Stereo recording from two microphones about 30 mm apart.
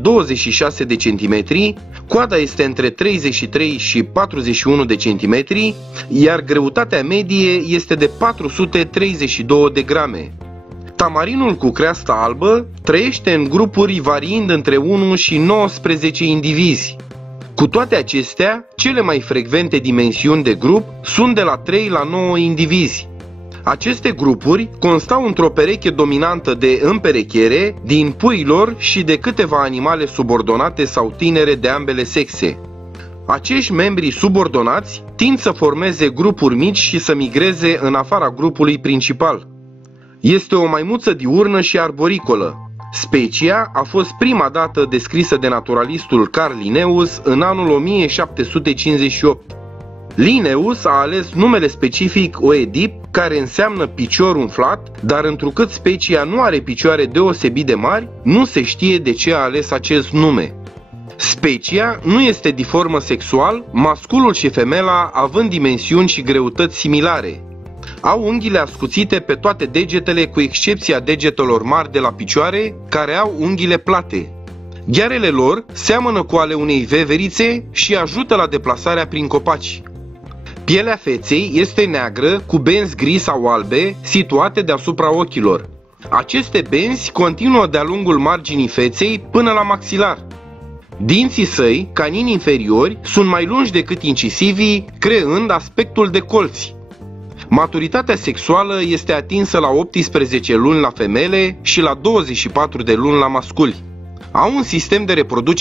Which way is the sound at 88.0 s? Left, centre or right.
Right.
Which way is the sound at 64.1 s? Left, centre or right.
Right.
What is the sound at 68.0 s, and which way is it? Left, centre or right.
A man's voice, right.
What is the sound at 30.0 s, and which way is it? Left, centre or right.
Speech, right.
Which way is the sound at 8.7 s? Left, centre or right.
Right.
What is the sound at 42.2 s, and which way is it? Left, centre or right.
Speech, right.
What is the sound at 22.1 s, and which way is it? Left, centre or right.
Speech, right.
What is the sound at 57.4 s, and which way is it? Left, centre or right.
Speech, right.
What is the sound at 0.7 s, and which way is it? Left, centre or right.
Speech, right.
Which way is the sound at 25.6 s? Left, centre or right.
Right.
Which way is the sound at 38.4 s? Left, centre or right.
Right.